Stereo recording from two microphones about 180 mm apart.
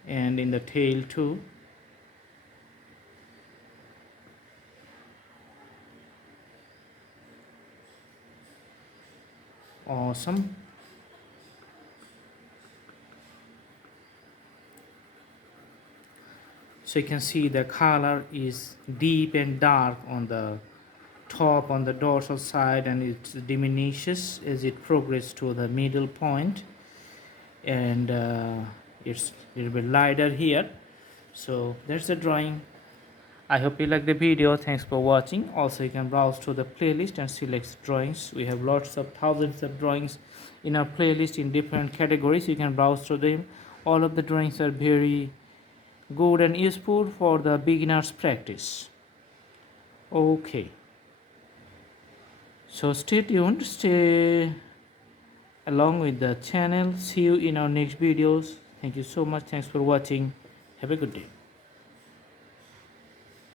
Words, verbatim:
and in the tail too. Awesome. So you can see the color is deep and dark on the top, on the dorsal side, and it diminishes as it progresses to the middle point, and uh, it's a little bit lighter here. So that's the drawing. I hope you like the video. Thanks for watching. Also, you can browse to the playlist and select drawings. We have lots of thousands of drawings in our playlist in different categories. You can browse through them. All of the drawings are very good and useful for the beginner's practice. Okay. So stay tuned. Stay along with the channel. See you in our next videos. Thank you so much. Thanks for watching. Have a good day.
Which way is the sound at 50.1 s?
35° left (ahead or behind).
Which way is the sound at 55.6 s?
30° left (ahead or behind).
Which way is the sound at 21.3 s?
50° left (ahead or behind).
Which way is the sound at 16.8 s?
50° left (ahead or behind).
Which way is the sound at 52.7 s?
30° left (ahead or behind).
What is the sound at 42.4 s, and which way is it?
Speech, 35° left (ahead or behind).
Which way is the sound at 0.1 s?
45° left (ahead or behind).